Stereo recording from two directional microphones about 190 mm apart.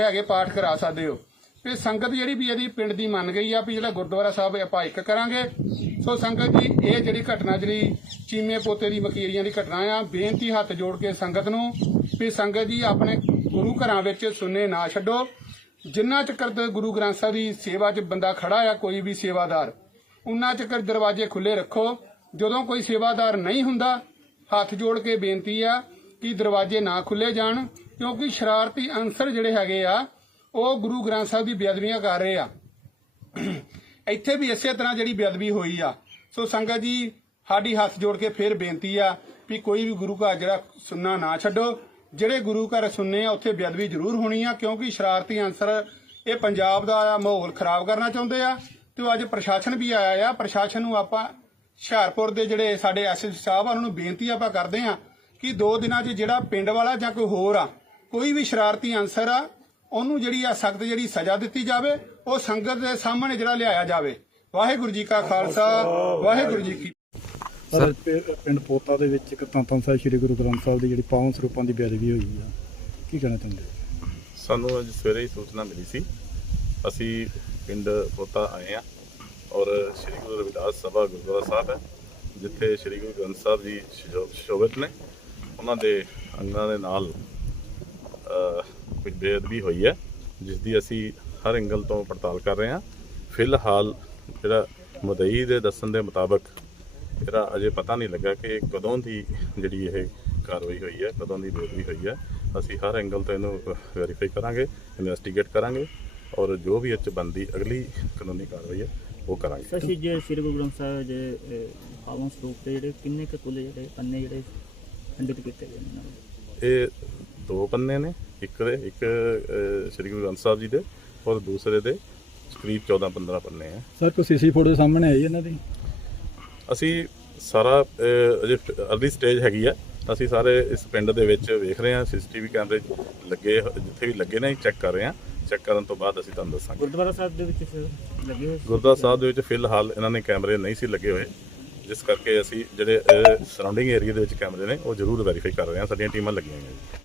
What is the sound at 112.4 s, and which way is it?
Speech, 40° left (ahead or behind).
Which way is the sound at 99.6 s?
5° right (ahead or behind).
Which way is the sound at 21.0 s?
5° left (ahead or behind).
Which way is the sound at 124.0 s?
45° left (ahead or behind).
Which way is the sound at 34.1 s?
5° left (ahead or behind).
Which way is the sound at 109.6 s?
50° left (ahead or behind).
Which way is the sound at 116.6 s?
5° right (ahead or behind).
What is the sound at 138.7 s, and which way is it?
Speech, 10° right (ahead or behind).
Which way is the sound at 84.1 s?
5° right (ahead or behind).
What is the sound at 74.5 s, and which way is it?
A man's voice, 5° right (ahead or behind).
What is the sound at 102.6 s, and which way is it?
Speech, 5° right (ahead or behind).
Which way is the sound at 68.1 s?
45° left (ahead or behind).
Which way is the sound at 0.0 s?
5° left (ahead or behind).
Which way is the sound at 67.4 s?
15° left (ahead or behind).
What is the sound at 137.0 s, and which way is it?
Speech, 45° left (ahead or behind).